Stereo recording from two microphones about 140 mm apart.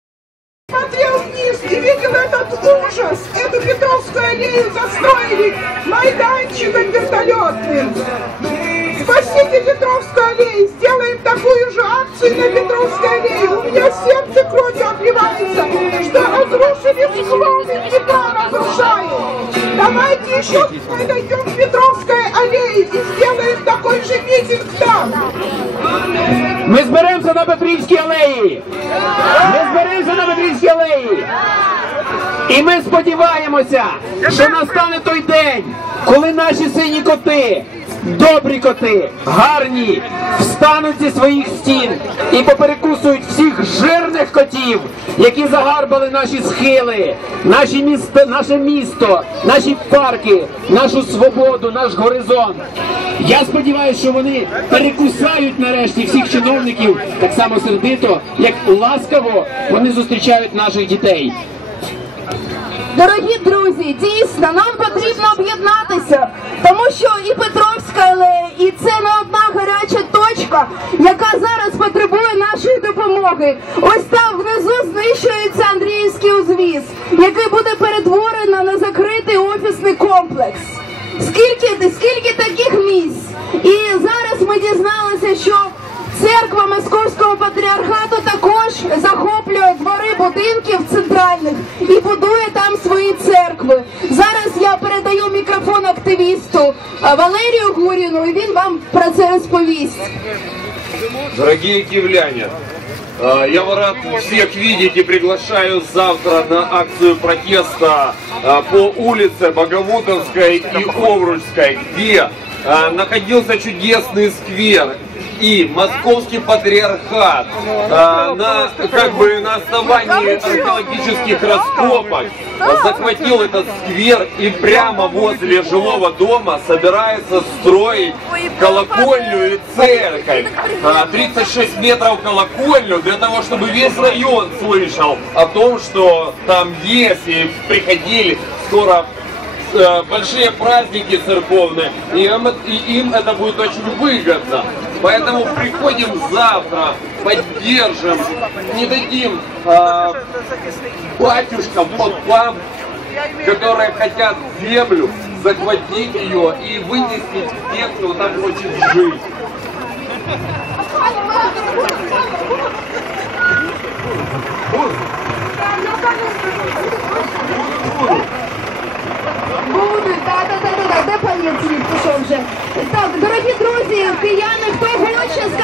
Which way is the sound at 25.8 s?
5° right (ahead or behind).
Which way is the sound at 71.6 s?
25° left (ahead or behind).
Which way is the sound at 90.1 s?
Centre (ahead or behind).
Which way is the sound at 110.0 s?
Centre (ahead or behind).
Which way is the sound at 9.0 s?
Centre (ahead or behind).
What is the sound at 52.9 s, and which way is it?
A man's voice, 65° right (ahead or behind).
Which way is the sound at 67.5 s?
5° right (ahead or behind).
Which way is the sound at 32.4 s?
Centre (ahead or behind).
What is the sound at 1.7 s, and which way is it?
Chatter, 5° right (ahead or behind).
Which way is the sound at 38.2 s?
Centre (ahead or behind).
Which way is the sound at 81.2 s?
5° right (ahead or behind).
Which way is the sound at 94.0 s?
Centre (ahead or behind).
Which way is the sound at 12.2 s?
Centre (ahead or behind).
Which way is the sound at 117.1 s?
Centre (ahead or behind).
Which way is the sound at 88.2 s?
5° right (ahead or behind).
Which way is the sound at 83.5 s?
5° right (ahead or behind).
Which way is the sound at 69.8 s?
Centre (ahead or behind).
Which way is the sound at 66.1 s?
5° right (ahead or behind).